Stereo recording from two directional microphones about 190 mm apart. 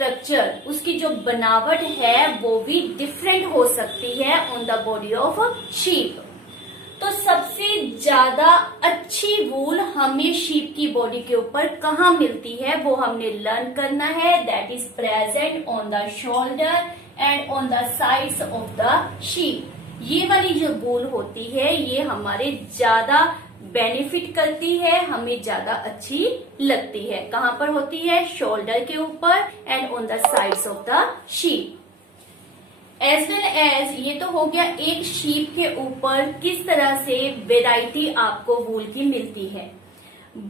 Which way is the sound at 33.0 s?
25° left (ahead or behind).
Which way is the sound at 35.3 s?
15° left (ahead or behind).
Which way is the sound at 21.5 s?
10° left (ahead or behind).